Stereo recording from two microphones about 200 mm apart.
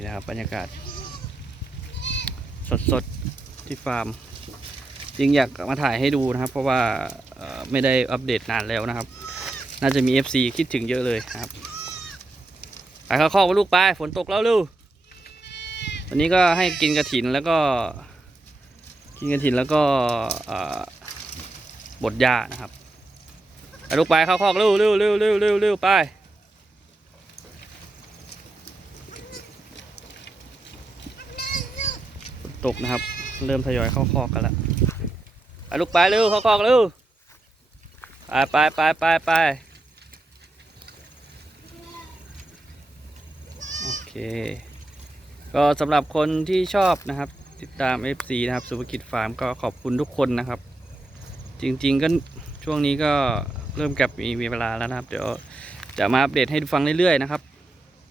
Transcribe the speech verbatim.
นะครับบรรยากาศสดๆที่ฟาร์มจริงอยากมาถ่ายให้ดูนะครับเพราะว่าไม่ได้อัปเดตนานแล้วนะครับน่าจะมี เอฟ ซี คิดถึงเยอะเลยนะครับไปเข้าคอกลูกไปฝนตกแล้วลูกวันนี้ก็ให้กินกระถินแล้วก็กินกระถินแล้วก็บดยานะครับไปลูกไปเข้าคอกเร็วเร็วเร็วเร็วเร็วเร็วไปตกนะครับเริ่มทยอยเข้าคอกกันแล้วไปลูกไปเร็วเข้าคอกเร็วไปไปไปไปไปโอเคก็สำหรับคนที่ชอบนะครับติดตาม เอฟ ซี นะครับสุภกิจฟาร์มก็ขอบคุณทุกคนนะครับจริงๆก็ช่วงนี้ก็เริ่มกลับมีเวลาแล้วนะครับเดี๋ยวจะมาอัปเดตให้ฟังเรื่อยๆนะครับ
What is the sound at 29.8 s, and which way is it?
Boat, 60° left (ahead or behind).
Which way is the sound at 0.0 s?
Centre (ahead or behind).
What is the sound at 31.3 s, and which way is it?
Splash, 40° left (ahead or behind).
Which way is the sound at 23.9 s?
Centre (ahead or behind).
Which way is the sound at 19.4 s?
5° left (ahead or behind).